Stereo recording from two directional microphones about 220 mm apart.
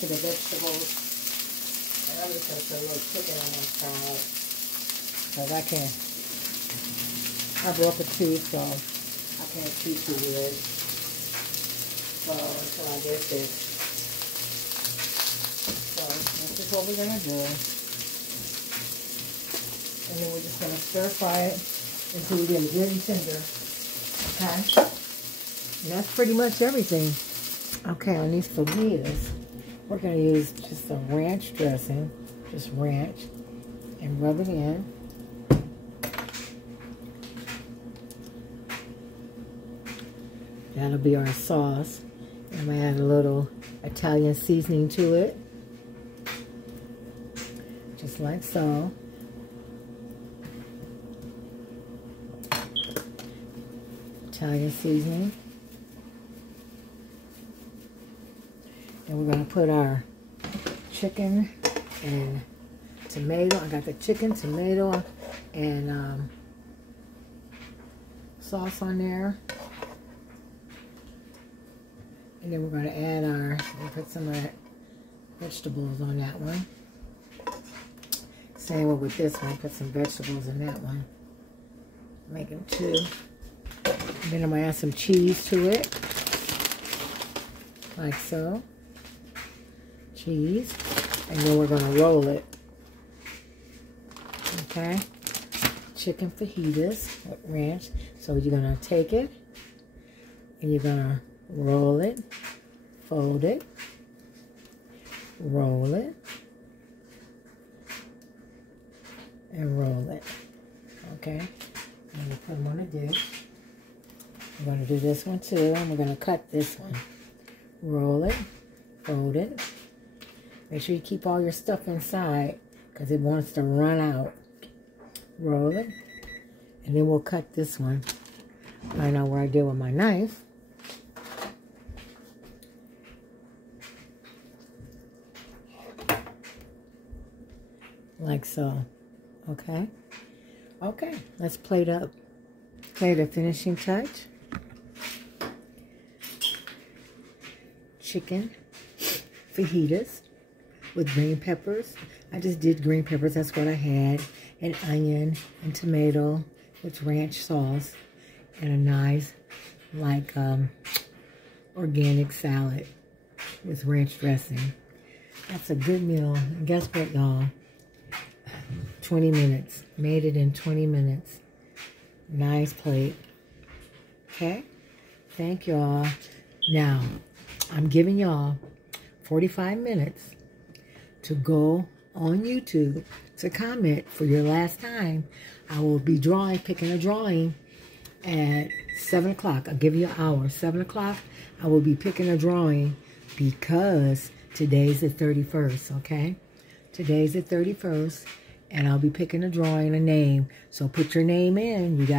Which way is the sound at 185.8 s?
20° left (ahead or behind).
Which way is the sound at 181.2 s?
15° left (ahead or behind).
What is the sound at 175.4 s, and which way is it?
Speech, 10° left (ahead or behind).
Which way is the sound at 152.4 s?
10° left (ahead or behind).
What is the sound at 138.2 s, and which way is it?
Speech, 30° left (ahead or behind).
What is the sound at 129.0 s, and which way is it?
Speech, centre (ahead or behind).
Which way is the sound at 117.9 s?
30° left (ahead or behind).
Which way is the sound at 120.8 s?
30° left (ahead or behind).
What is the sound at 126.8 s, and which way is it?
Speech, 25° left (ahead or behind).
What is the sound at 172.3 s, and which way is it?
Speech, 10° left (ahead or behind).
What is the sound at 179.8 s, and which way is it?
Speech, 5° left (ahead or behind).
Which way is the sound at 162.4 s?
5° left (ahead or behind).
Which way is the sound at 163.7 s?
10° left (ahead or behind).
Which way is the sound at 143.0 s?
10° left (ahead or behind).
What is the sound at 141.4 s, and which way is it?
Speech, 30° left (ahead or behind).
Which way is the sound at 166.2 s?
20° left (ahead or behind).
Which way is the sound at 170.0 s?
5° left (ahead or behind).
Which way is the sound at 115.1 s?
30° left (ahead or behind).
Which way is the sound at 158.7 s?
5° left (ahead or behind).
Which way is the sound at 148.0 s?
15° left (ahead or behind).